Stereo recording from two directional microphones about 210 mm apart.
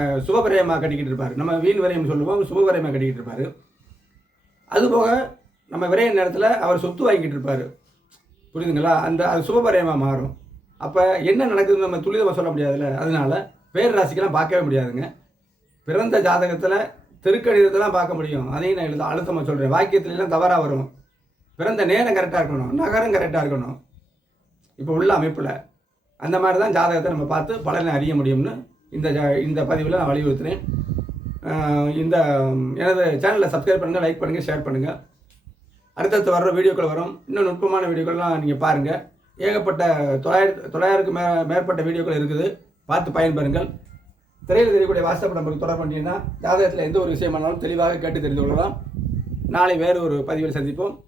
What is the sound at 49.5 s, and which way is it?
A man's voice, 5° right (ahead or behind).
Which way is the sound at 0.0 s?
5° right (ahead or behind).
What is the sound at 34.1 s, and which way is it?
A man's voice, centre (ahead or behind).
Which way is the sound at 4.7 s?
5° right (ahead or behind).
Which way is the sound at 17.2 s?
5° right (ahead or behind).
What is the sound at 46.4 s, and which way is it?
A man's voice, 20° right (ahead or behind).